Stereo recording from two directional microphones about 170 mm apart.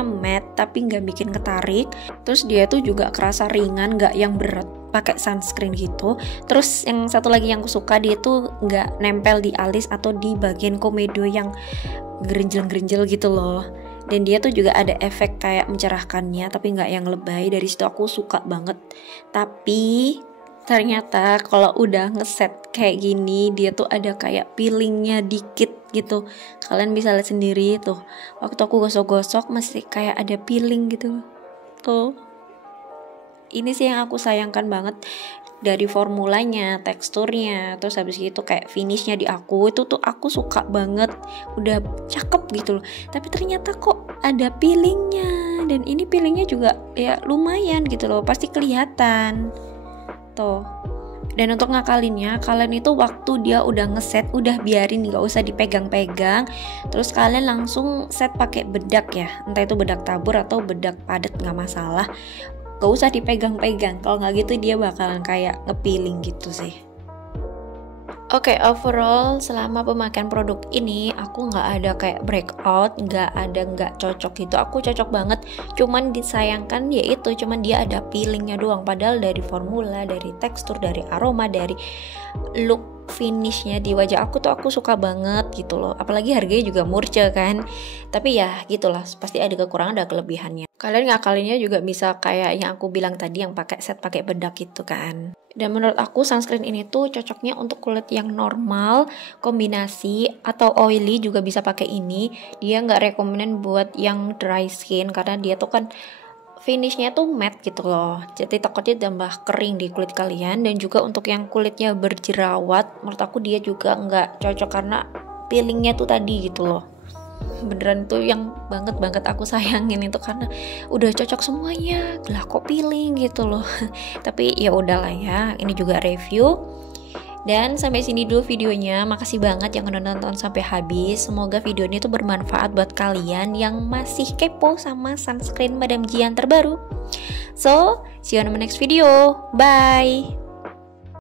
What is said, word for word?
matte tapi nggak bikin ketarik. Terus dia tuh juga kerasa ringan, nggak yang berat pakai sunscreen gitu. Terus yang satu lagi yang aku suka, dia tuh nggak nempel di alis atau di bagian komedo yang gerinjel-gerinjel gitu loh. Dan dia tuh juga ada efek kayak mencerahkannya tapi nggak yang lebay. Dari situ aku suka banget. Tapi ternyata kalau udah ngeset kayak gini, dia tuh ada kayak peelingnya dikit gitu. Kalian bisa lihat sendiri tuh, waktu aku gosok-gosok masih kayak ada peeling gitu tuh. Ini sih yang aku sayangkan banget dari formulanya, teksturnya, terus habis gitu kayak finishnya di aku itu tuh aku suka banget, udah cakep gitu loh. Tapi ternyata kok ada peelingnya, dan ini peelingnya juga ya lumayan gitu loh, pasti kelihatan tuh. Dan untuk ngakalinnya, kalian itu waktu dia udah ngeset, udah biarin, nggak usah dipegang-pegang. Terus kalian langsung set pakai bedak ya, entah itu bedak tabur atau bedak padat, nggak masalah. Gak usah dipegang-pegang, kalau nggak gitu dia bakalan kayak ngepeeling gitu sih. Oke, okay, overall selama pemakaian produk ini aku nggak ada kayak breakout, nggak ada nggak cocok gitu. Aku cocok banget, cuman disayangkan yaitu cuman dia ada peelingnya doang. Padahal dari formula, dari tekstur, dari aroma, dari look finishnya di wajah aku tuh aku suka banget gitu loh. Apalagi harganya juga murce kan. Tapi ya gitulah, pasti ada kekurangan, ada kelebihannya. Kalian ngakalinnya juga bisa kayak yang aku bilang tadi, yang pakai set pakai bedak gitu kan. Dan menurut aku sunscreen ini tuh cocoknya untuk kulit yang normal, kombinasi atau oily juga bisa pakai ini. Dia nggak rekomenden buat yang dry skin karena dia tuh kan finishnya tuh matte gitu loh. Jadi takutnya tambah kering di kulit kalian. Dan juga untuk yang kulitnya berjerawat, menurut aku dia juga nggak cocok karena peelingnya tuh tadi gitu loh. Beneran itu yang banget-banget aku sayangin itu, karena udah cocok semuanya lah kok peeling gitu loh. Tapi ya udahlah ya, ini juga review. Dan sampai sini dulu videonya. Makasih banget yang udah nonton sampai habis. Semoga video ini tuh bermanfaat buat kalian yang masih kepo sama sunscreen Madam Gian terbaru. So, see you on the next video. Bye.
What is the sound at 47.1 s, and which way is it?
A woman's voice, 50° right (ahead or behind).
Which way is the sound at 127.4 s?
45° right (ahead or behind).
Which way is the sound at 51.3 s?
55° right (ahead or behind).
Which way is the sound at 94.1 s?
50° right (ahead or behind).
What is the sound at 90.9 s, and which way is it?
Speech, 55° right (ahead or behind).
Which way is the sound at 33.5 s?
50° right (ahead or behind).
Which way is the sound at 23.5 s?
55° right (ahead or behind).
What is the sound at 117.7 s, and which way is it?
Speech, 50° right (ahead or behind).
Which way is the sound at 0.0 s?
55° right (ahead or behind).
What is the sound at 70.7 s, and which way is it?
Speech, 55° right (ahead or behind).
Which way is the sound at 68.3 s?
60° right (ahead or behind).